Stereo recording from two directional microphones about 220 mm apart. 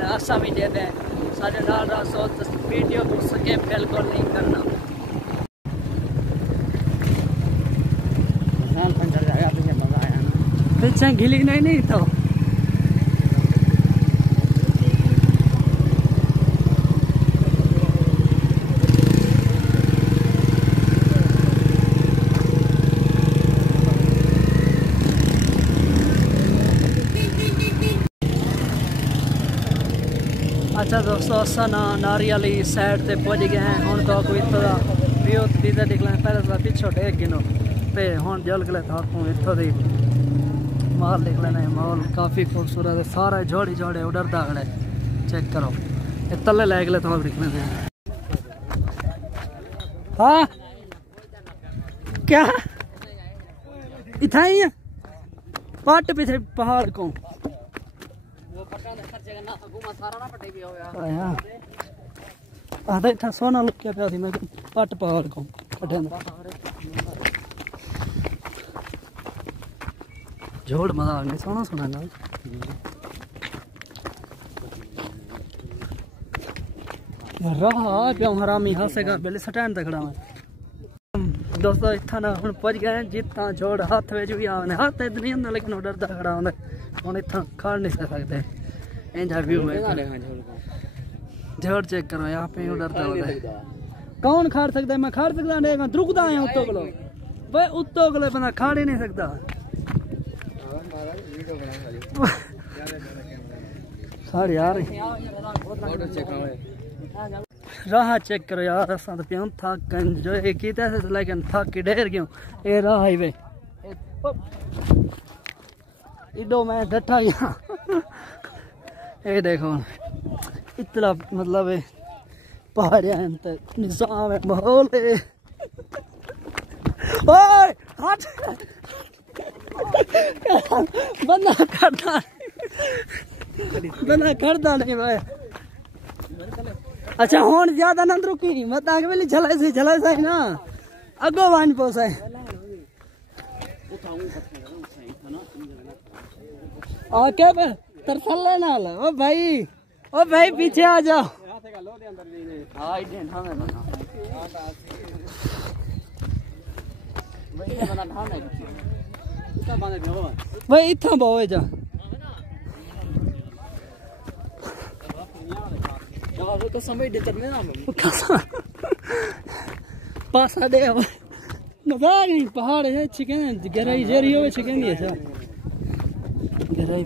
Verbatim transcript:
आसा भी दे दें साढ़े नाल रहो तो वीडियो को स्किप बिल्कुल नहीं करना। पीछे घिली नहीं नहीं तो अच्छा दोस्तों असा ना नारियाली साइड से पहुँच गए हैं। हूँ तो कोई इतना व्यू दीदा निकले पहले तो पिछो डेग गिनो पे हूँ जल गए थाकू इतों की माहौल निकले ने। माहौल काफ़ी खूबसूरत है सारा जोड़ी जोड़े उड़ता खड़े चेक करो ये तले लै गए थोड़ा निकले थे। हाँ क्या इतना ही है पट पीछे पहाड़ को इतना सोना लुकिया पिया मैं पट पहाड़ को जोड़ मजा आ गया सोना सोना ना। रहा प्यो हरामी हसेगा बेले स्टैंड तक खड़ा मैं दोस्तों इतना ना हम पहुंच गए जितना जोड़ हाथ में भी आने हाथ इतना नहीं होंगे लेकिन डरता खड़ा होंगे हम इतना खा नहीं सकते। इंजा व्यू है जोड़ चेक करो यहाँ पे डरता होता है कौन खाड़ सकता है। मैं खाड़ सकता नहीं द्रुकदा है उत्तो गलो भाई उत्तो गलो बंदा खाड़ ही नहीं सकता। खाड़ यार राह चेक करो यार असा तो प्यों थक जो किया लेकिन थक के ढेर क्यों ये राह हाईवे इडो मैं डटा गया ये देखो इतना मतलब पहाड़िया निजाम है माहौल है। बंदा करता बंदा करता नहीं भाई। अच्छा हूँ ज्यादा ना रुकी मत आगे वाली झलाई से झलाई से ना अगो वन पोसा आ क्या तरसले ना ओ भाई ओ भाई पीछे आ जाओ। भाई इतना बहुत जा तो समय देते ना पासा दे मजाक नहीं पहाड़ है चिकन गहराई जेरी हो चिकन नहीं है गहराई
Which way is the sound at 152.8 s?
5° right (ahead or behind).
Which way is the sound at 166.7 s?
40° left (ahead or behind).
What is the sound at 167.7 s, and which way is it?
Speech, 30° right (ahead or behind).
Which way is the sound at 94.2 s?
20° left (ahead or behind).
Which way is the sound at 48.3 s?
15° right (ahead or behind).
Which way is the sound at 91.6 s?
Centre (ahead or behind).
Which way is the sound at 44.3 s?
Centre (ahead or behind).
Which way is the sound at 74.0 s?
20° right (ahead or behind).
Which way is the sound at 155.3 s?
20° right (ahead or behind).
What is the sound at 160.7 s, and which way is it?
Speech, 30° right (ahead or behind).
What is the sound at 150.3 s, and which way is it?
Speech, 5° left (ahead or behind).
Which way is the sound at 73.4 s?
5° right (ahead or behind).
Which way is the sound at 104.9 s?
25° left (ahead or behind).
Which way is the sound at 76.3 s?
5° right (ahead or behind).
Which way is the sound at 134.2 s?
30° right (ahead or behind).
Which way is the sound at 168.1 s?
10° right (ahead or behind).